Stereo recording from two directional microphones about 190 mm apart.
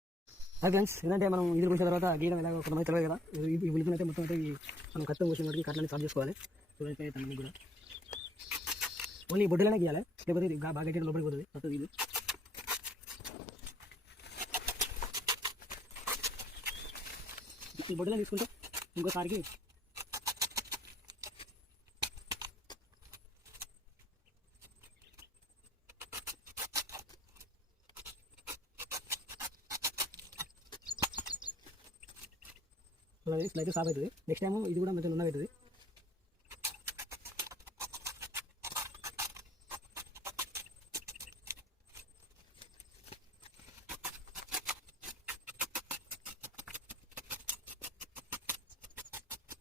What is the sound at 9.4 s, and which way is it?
A man's voice, 10° right (ahead or behind).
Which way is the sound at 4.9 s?
5° right (ahead or behind).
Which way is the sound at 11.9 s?
5° right (ahead or behind).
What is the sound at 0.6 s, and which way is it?
A man's voice, 15° right (ahead or behind).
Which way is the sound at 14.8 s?
20° right (ahead or behind).